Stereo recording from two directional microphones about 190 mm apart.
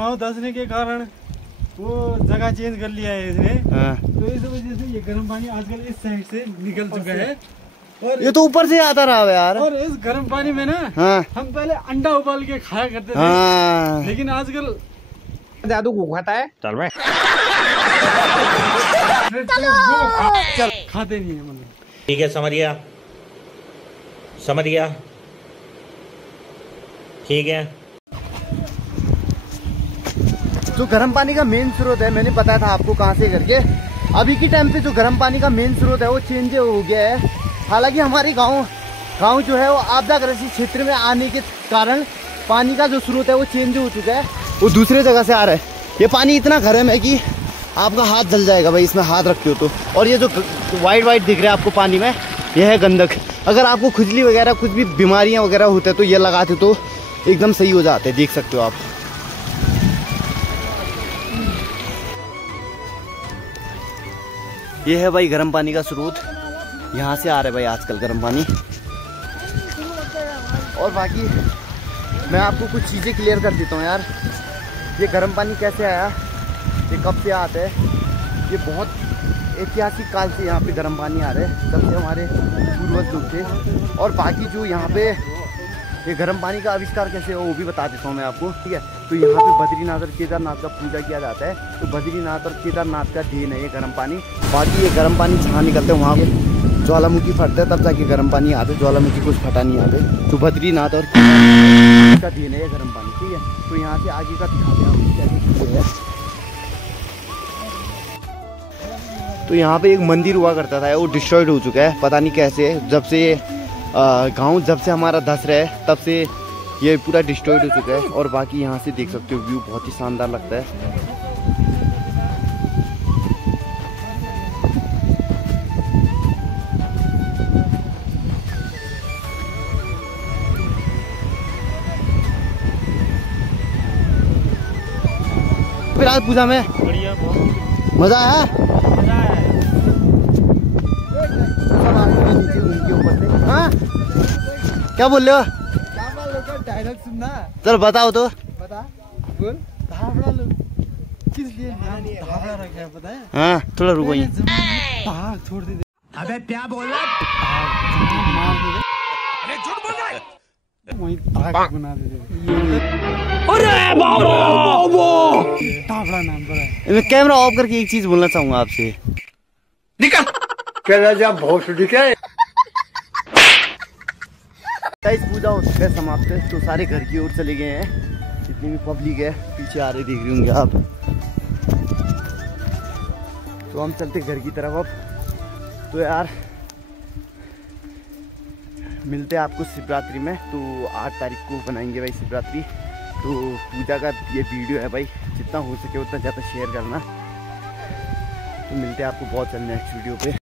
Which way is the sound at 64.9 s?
10° left (ahead or behind).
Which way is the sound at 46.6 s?
20° left (ahead or behind).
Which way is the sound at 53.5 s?
10° left (ahead or behind).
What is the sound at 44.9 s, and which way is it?
Speech, 20° right (ahead or behind).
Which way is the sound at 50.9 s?
Centre (ahead or behind).